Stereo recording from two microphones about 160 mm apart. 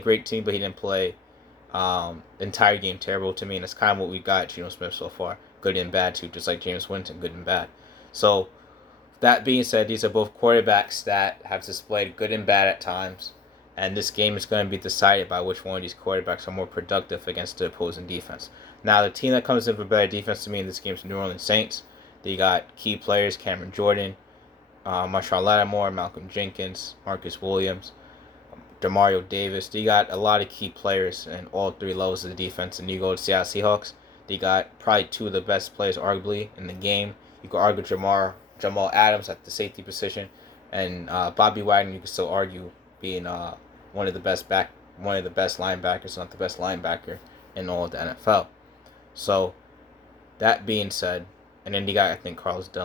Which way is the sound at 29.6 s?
65° left (ahead or behind).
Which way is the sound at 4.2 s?
65° left (ahead or behind).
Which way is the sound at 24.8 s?
25° right (ahead or behind).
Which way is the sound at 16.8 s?
65° left (ahead or behind).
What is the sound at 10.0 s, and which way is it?
Speech, 25° right (ahead or behind).